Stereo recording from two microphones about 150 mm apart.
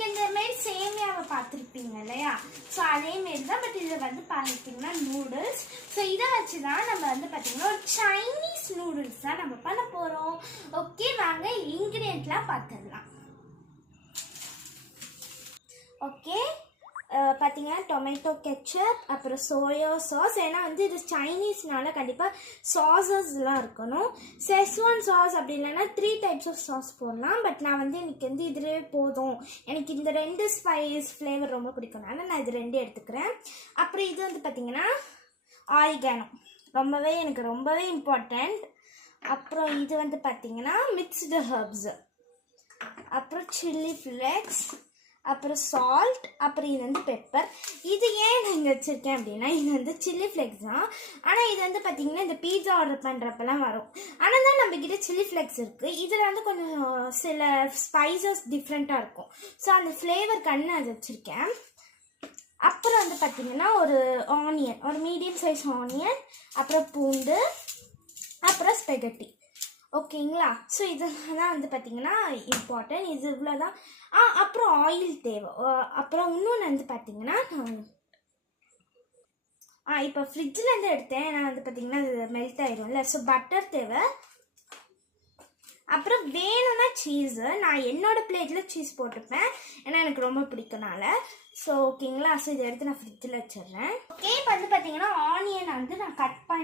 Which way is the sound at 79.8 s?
50° left (ahead or behind).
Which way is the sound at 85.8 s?
50° left (ahead or behind).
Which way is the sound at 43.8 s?
45° left (ahead or behind).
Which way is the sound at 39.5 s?
50° left (ahead or behind).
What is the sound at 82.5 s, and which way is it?
A woman's voice, 50° left (ahead or behind).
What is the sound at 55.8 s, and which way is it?
Speech, 55° left (ahead or behind).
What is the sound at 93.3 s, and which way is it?
A woman's voice, 50° left (ahead or behind).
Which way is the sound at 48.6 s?
55° left (ahead or behind).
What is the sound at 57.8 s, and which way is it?
Speech, 30° left (ahead or behind).